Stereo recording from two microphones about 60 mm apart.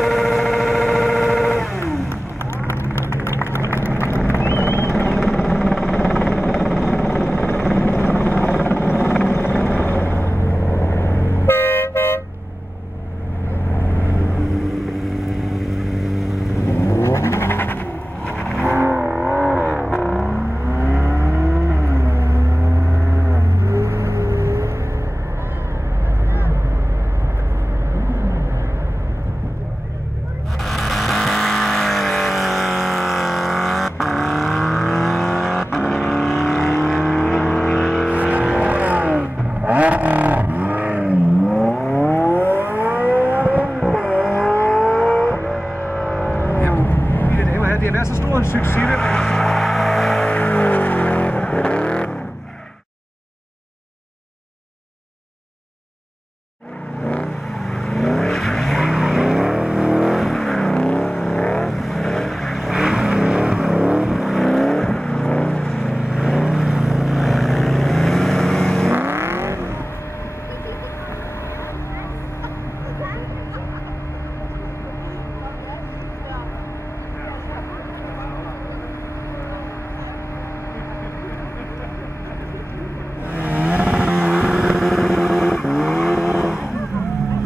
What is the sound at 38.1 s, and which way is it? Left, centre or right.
Vehicle, right.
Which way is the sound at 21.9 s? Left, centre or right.
Right.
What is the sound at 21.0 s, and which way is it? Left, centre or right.
Vehicle, right.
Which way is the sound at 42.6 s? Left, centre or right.
Right.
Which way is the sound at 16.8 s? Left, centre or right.
Left.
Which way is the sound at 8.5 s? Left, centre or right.
Left.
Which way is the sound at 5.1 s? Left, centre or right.
Centre.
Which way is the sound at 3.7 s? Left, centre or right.
Left.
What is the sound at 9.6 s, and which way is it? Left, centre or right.
Vehicle, left.